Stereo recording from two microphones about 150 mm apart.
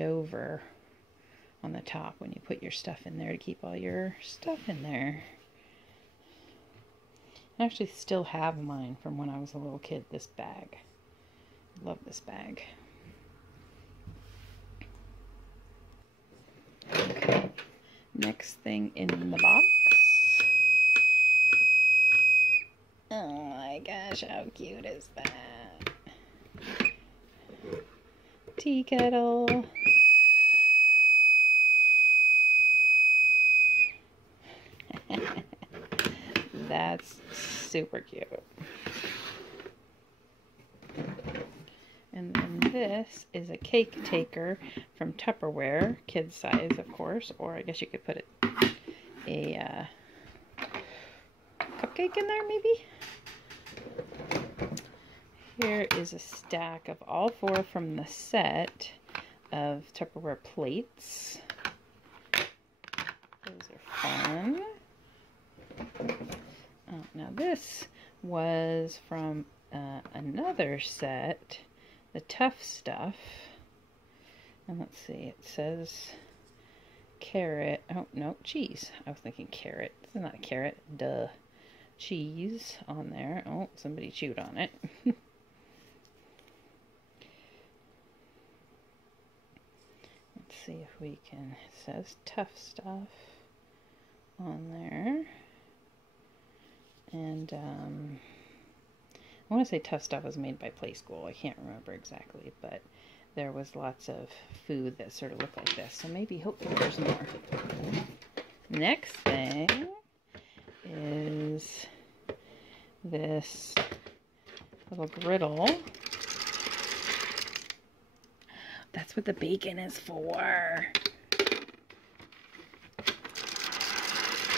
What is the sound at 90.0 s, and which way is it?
Speech, centre (ahead or behind).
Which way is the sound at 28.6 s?
Centre (ahead or behind).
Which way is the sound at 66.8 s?
5° left (ahead or behind).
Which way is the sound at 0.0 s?
Centre (ahead or behind).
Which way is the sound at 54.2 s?
90° left.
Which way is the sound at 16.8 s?
90° left.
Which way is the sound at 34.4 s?
Centre (ahead or behind).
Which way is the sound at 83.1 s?
5° right (ahead or behind).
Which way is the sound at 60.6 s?
5° left (ahead or behind).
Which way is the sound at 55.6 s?
5° left (ahead or behind).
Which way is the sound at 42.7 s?
5° left (ahead or behind).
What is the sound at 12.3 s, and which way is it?
Speech, 5° right (ahead or behind).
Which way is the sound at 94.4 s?
5° right (ahead or behind).